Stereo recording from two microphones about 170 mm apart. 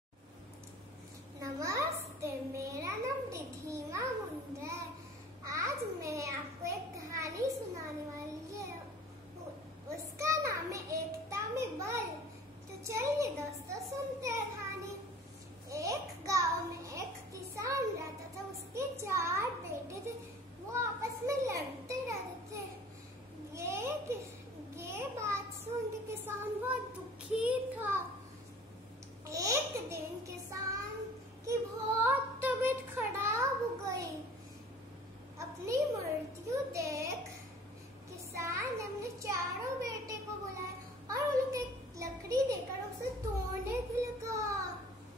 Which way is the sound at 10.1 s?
15° right (ahead or behind).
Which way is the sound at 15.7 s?
20° right (ahead or behind).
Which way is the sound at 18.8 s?
15° right (ahead or behind).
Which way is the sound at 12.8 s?
15° right (ahead or behind).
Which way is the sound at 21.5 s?
15° right (ahead or behind).